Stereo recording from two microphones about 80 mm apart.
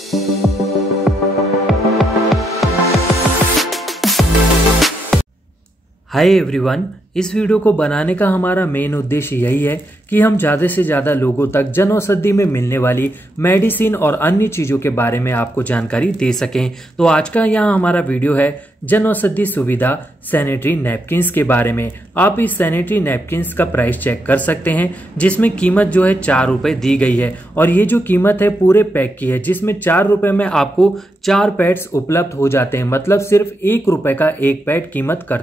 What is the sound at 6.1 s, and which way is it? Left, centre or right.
Speech, centre.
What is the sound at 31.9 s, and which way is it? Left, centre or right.
Speech, left.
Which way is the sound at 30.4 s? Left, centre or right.
Centre.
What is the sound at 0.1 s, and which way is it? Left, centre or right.
Music, centre.